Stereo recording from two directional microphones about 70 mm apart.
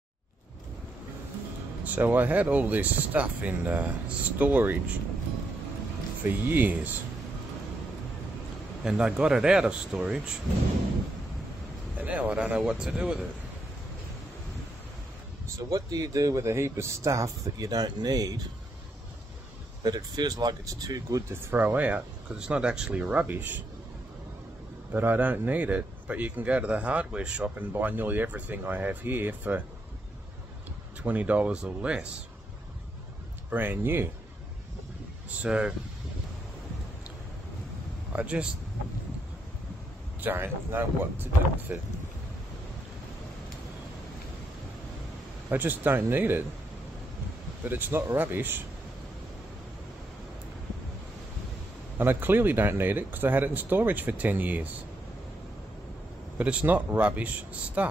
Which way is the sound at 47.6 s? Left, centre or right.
Right.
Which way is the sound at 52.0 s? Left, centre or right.
Right.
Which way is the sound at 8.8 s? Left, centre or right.
Centre.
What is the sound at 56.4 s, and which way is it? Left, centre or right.
Speech, right.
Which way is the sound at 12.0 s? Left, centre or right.
Right.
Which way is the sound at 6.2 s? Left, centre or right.
Right.